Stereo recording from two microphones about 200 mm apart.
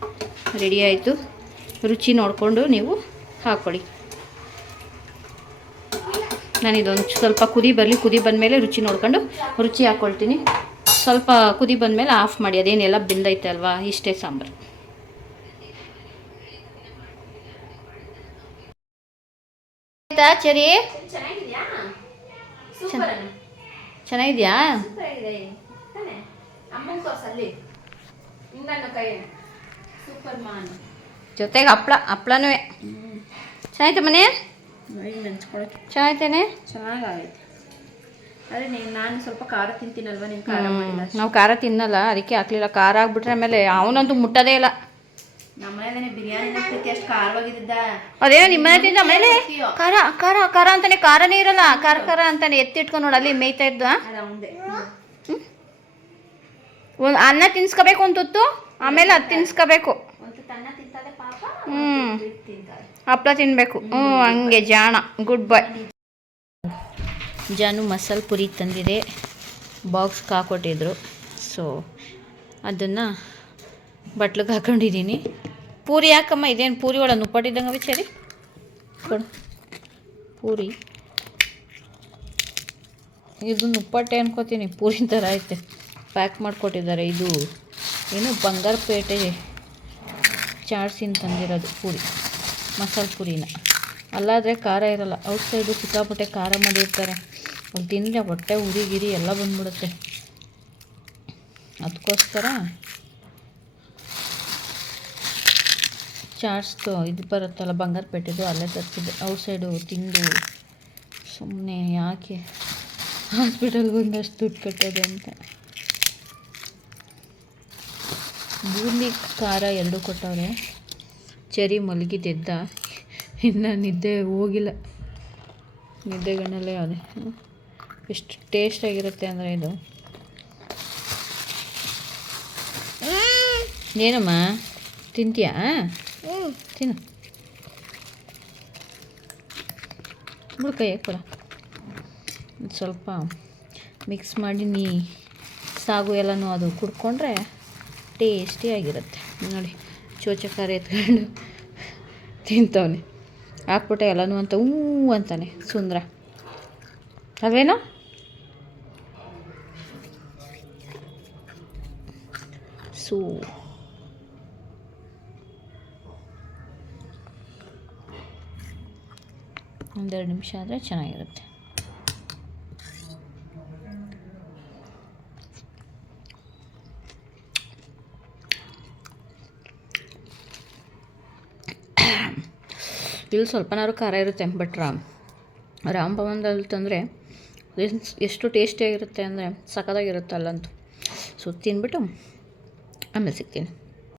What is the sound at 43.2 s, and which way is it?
A woman's voice, centre (ahead or behind).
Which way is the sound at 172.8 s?
15° right (ahead or behind).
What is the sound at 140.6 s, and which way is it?
Speech, 5° right (ahead or behind).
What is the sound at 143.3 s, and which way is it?
Squish, 5° right (ahead or behind).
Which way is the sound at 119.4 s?
Centre (ahead or behind).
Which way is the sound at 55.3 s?
5° left (ahead or behind).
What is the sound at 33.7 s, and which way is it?
A woman's voice, 10° left (ahead or behind).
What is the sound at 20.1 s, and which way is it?
Speech, 5° right (ahead or behind).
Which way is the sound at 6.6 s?
5° right (ahead or behind).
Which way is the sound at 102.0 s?
20° right (ahead or behind).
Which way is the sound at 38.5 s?
10° left (ahead or behind).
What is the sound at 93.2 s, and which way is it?
A woman's voice, 5° right (ahead or behind).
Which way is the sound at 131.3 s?
25° right (ahead or behind).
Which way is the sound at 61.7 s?
Centre (ahead or behind).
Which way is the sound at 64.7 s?
Centre (ahead or behind).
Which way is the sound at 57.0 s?
Centre (ahead or behind).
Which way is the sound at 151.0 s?
Centre (ahead or behind).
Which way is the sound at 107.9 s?
5° right (ahead or behind).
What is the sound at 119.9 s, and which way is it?
Speech, 20° right (ahead or behind).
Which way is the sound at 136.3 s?
25° right (ahead or behind).